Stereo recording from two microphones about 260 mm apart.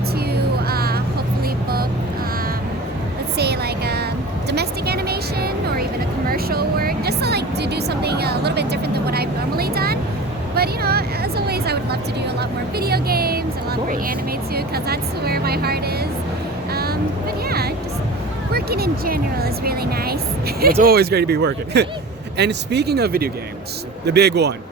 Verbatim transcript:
to uh, hopefully book, um, let's say like a domestic animation or even a commercial work, just to like to do something a little bit different than what I've normally done. But you know, as always, I would love to do a lot more video games, a lot more anime too, because that's where my heart is. Um, but yeah, just working in general is really nice. It's always great to be working. And speaking of video games, the big one.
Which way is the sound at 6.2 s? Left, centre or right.
Right.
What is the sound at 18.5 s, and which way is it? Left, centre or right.
Speech, right.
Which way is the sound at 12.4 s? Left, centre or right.
Right.